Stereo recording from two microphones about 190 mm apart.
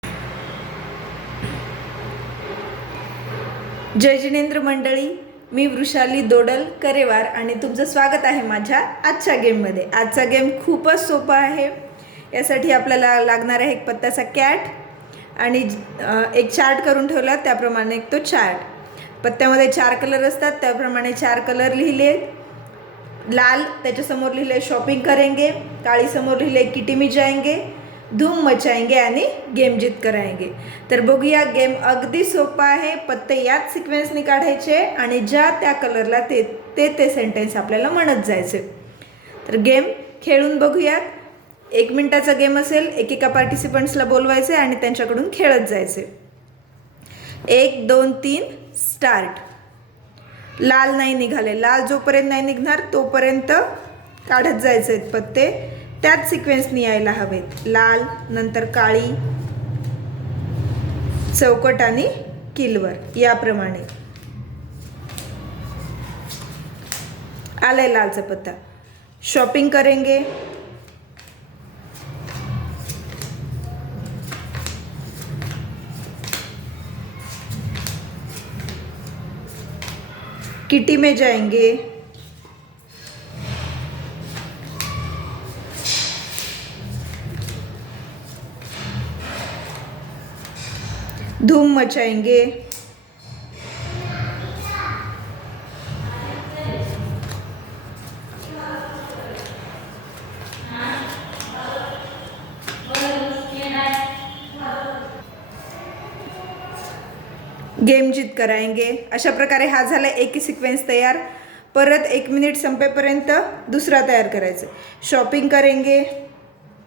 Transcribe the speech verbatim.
जय जिनेंद्र मंडळी, मी वृषाली दोडल करेवार आणि तुमचं स्वागत आहे माझ्या आजच्या गेममध्ये। आजचा गेम खूपच सोपा आहे। यासाठी आपल्याला लागणार आहे एक पत्त्याचा कॅट आणि एक चार्ट करून ठेवला, त्याप्रमाणे एक तो चार्ट। पत्त्यामध्ये चार कलर असतात, त्याप्रमाणे चार कलर लिहिले। लाल त्याच्यासमोर लिहिले शॉपिंग करेंगे, काळी समोर लिहिले किटी में जाएंगे, धूम मचाएंगे आणि गेम जीत कराएंगे। तर बघूया, गेम अगदी सोपा आहे। पत्ते याच सिक्वेन्सने काढायचे आणि ज्या त्या कलरला ते ते ते सेंटेन्स आपल्याला म्हणत जायचे। तर गेम खेळून बघूयात। एक मिनिटाचा गेम असेल, एकेका पार्टिसिपंट्सला बोलवायचे आणि त्यांच्याकडून खेळत जायचे। एक दोन तीन स्टार्ट। लाल नाही निघाले, लाल जोपर्यंत नाही निघणार तोपर्यंत काढत जायचे पत्ते, त्याच सिक्वेन्सनी यायला हवेत। लाल नंतर काळी, चौकट आणि किलवर, याप्रमाणे। आलाय लालचा पत्ता। शॉपिंग करेंगे, किटी में जाएंगे, धूम मचाएंगे, गेम जीत कराएंगे। अशा प्रकारे हा झाला एक सिक्वेन्स तयार। परत एक मिनिट संपेपर्यंत दुसरा तयार करायचा। शॉपिंग करेंगे,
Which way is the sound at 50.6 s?
55° right (ahead or behind).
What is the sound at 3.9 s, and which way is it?
A woman's voice, 55° right (ahead or behind).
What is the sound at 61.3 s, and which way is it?
A woman's voice, 55° right (ahead or behind).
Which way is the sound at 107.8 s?
50° right (ahead or behind).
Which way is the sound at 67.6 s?
55° right (ahead or behind).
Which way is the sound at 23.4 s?
50° right (ahead or behind).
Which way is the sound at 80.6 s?
55° right (ahead or behind).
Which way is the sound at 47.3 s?
50° right (ahead or behind).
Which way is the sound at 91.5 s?
50° right (ahead or behind).